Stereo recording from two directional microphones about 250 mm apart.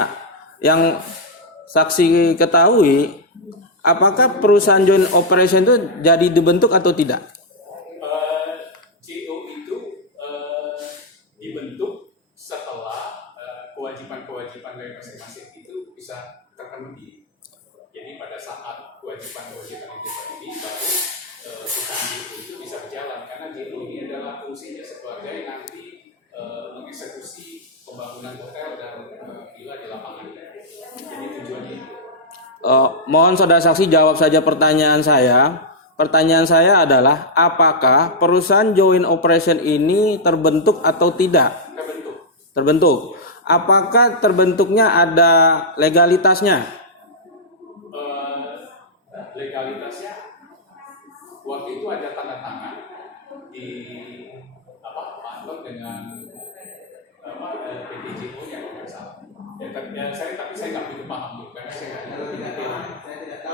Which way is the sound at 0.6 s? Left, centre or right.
Left.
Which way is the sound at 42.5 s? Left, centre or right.
Left.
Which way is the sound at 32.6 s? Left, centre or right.
Left.